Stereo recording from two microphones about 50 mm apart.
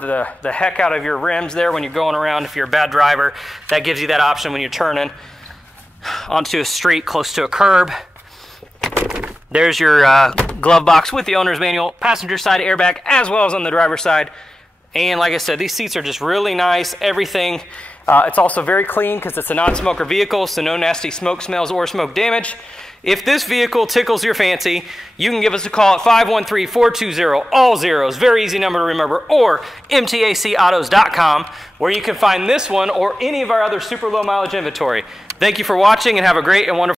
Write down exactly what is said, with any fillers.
the, the heck out of your rims there when you're going around. If you're a bad driver, that gives you that option when you're turning onto a street close to a curb. There's your uh, glove box with the owner's manual, passenger side airbag, as well as on the driver's side. And like I said, these seats are just really nice, everything. Uh, it's also very clean because it's a non-smoker vehicle, so no nasty smoke smells or smoke damage. If this vehicle tickles your fancy, you can give us a call at five one three, four two zero, all zeros, very easy number to remember, or M T A C autos dot com, where you can find this one or any of our other super low mileage inventory. Thank you for watching and have a great and wonderful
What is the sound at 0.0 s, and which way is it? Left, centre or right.
Speech, left.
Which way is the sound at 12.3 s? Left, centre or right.
Centre.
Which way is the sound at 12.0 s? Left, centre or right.
Centre.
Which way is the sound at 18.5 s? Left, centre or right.
Left.